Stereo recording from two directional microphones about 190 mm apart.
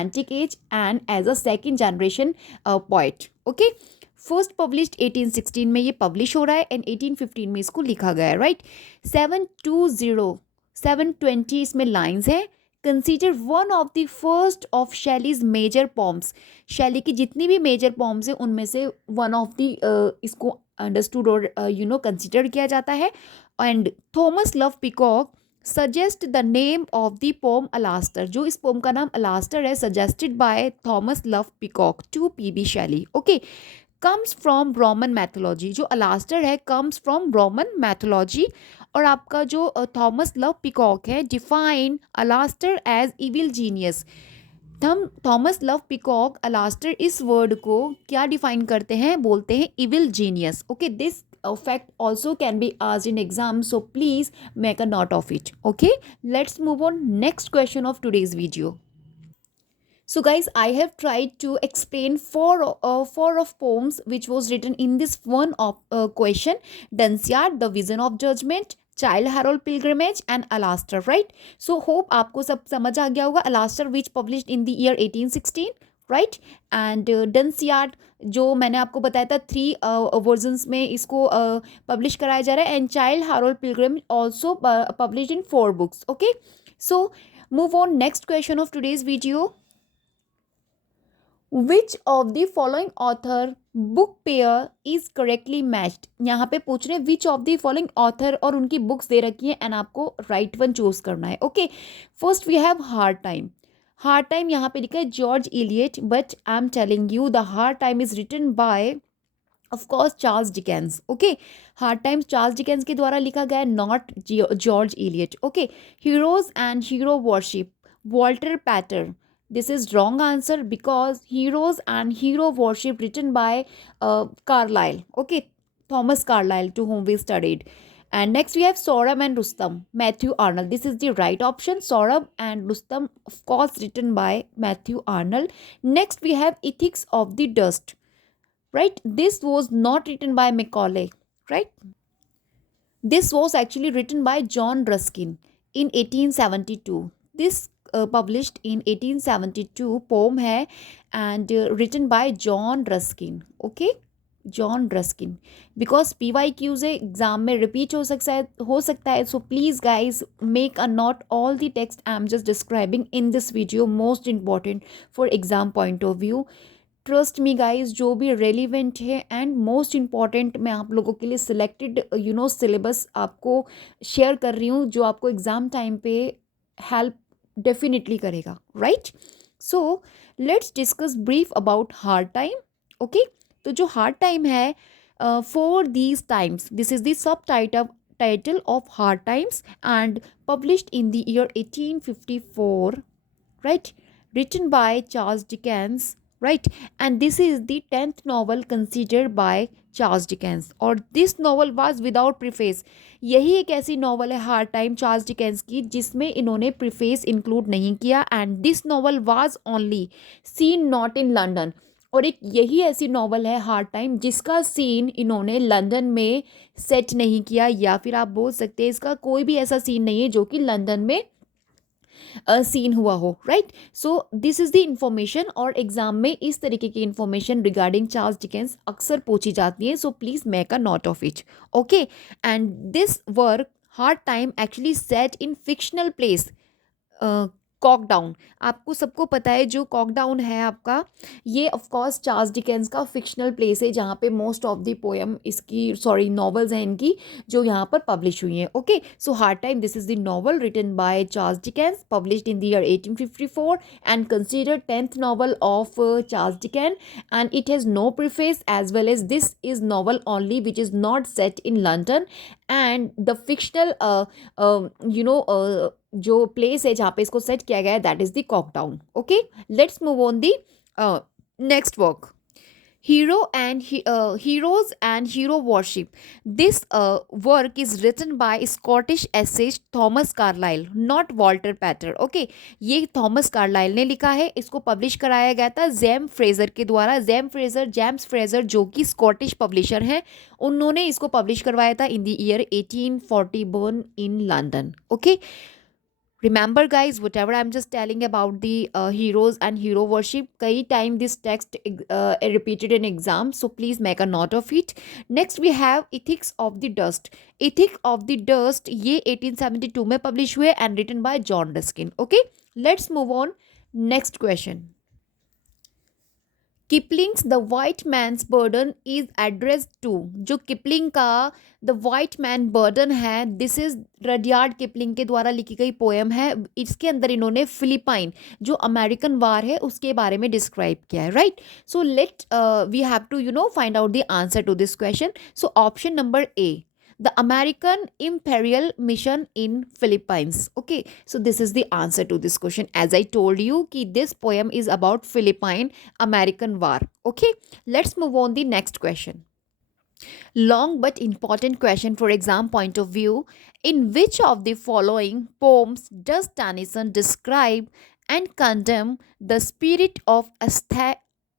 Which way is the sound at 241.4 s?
30° left (ahead or behind).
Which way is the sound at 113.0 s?
35° left (ahead or behind).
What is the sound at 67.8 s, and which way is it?
A woman's voice, 35° left (ahead or behind).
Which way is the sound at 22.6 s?
40° left (ahead or behind).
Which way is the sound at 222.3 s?
30° left (ahead or behind).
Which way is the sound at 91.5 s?
15° left (ahead or behind).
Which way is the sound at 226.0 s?
30° left (ahead or behind).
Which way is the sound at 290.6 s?
35° left (ahead or behind).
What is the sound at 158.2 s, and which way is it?
Speech, 30° left (ahead or behind).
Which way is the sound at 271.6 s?
45° left (ahead or behind).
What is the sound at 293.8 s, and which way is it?
A woman's voice, 30° left (ahead or behind).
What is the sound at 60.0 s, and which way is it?
A woman's voice, 30° left (ahead or behind).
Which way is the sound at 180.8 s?
30° left (ahead or behind).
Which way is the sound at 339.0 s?
40° left (ahead or behind).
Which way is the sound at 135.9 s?
35° left (ahead or behind).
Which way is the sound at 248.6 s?
30° left (ahead or behind).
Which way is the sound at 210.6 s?
30° left (ahead or behind).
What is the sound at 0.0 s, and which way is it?
A woman's voice, 30° left (ahead or behind).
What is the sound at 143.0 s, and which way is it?
A woman's voice, 35° left (ahead or behind).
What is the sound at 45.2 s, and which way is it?
A woman's voice, 40° left (ahead or behind).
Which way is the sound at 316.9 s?
40° left (ahead or behind).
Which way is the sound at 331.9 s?
35° left (ahead or behind).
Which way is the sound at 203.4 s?
35° left (ahead or behind).